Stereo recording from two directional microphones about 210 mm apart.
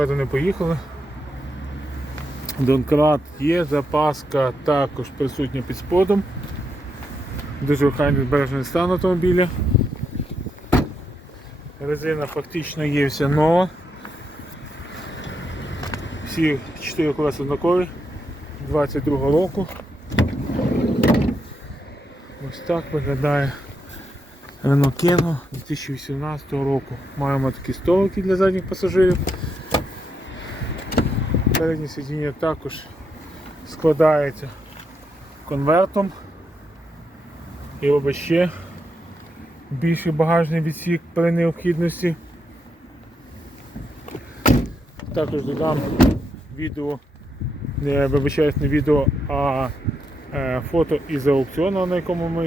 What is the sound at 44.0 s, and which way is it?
Vehicle, 35° left (ahead or behind).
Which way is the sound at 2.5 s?
15° left (ahead or behind).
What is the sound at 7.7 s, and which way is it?
Speech, 10° right (ahead or behind).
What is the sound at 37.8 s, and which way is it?
Speech, 10° right (ahead or behind).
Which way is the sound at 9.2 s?
20° left (ahead or behind).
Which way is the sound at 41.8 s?
10° right (ahead or behind).